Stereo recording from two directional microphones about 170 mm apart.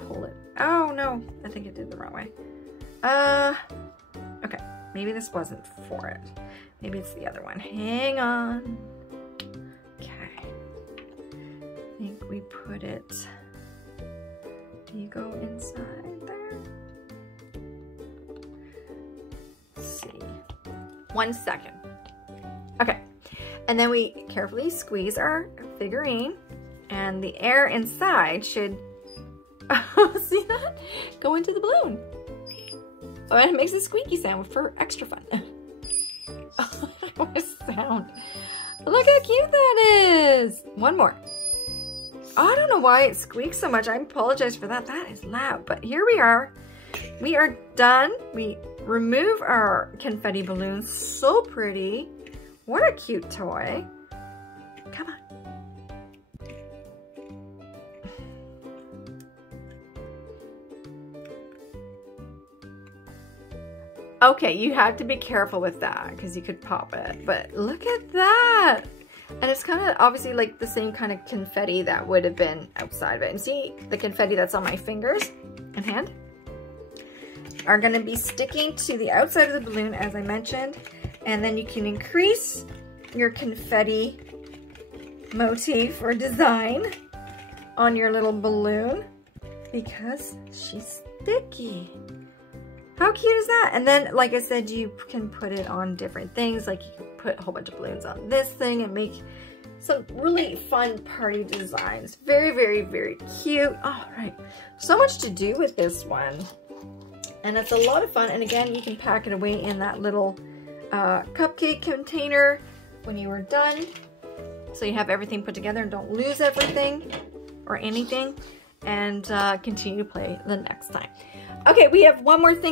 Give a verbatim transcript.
pull it. Oh no, I think it did the wrong way. Uh, okay, maybe this wasn't for it. Maybe it's the other one. Hang on. Okay, I think we put it, do you go inside there? Let's see, one second. Okay, and then we carefully squeeze our figurine and the air inside should, see that? Go into the balloon. Oh, and it makes a squeaky sound for extra fun. Oh, what a sound. Look how cute that is. One more. Oh, I don't know why it squeaks so much. I apologize for that. That is loud, but here we are. We are done. We remove our confetti balloons. So pretty. What a cute toy. Come on. Okay, you have to be careful with that because you could pop it, but look at that. And it's kind of obviously like the same kind of confetti that would have been outside of it. And see the confetti that's on my fingers and hand are going to be sticking to the outside of the balloon, as I mentioned. And then you can increase your confetti motif or design on your little balloon because she's sticky. How cute is that? And then, like I said, you can put it on different things. Like you can put a whole bunch of balloons on this thing and make some really fun party designs. Very, very, very cute. All right. So much to do with this one. And it's a lot of fun. And again, you can pack it away in that little uh, cupcake container when you are done. So you have everything put together and don't lose everything or anything. And uh, continue to play the next time. Okay, we have one more thing.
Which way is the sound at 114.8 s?
5° left (ahead or behind).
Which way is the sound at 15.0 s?
15° left (ahead or behind).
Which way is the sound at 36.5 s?
35° left (ahead or behind).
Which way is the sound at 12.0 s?
10° left (ahead or behind).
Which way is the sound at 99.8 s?
35° left (ahead or behind).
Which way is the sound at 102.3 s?
20° left (ahead or behind).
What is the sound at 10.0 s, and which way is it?
Music, 10° left (ahead or behind).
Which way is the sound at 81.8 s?
10° left (ahead or behind).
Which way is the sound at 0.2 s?
10° left (ahead or behind).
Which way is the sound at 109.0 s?
25° left (ahead or behind).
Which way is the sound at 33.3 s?
30° left (ahead or behind).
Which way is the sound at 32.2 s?
5° left (ahead or behind).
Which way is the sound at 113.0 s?
25° left (ahead or behind).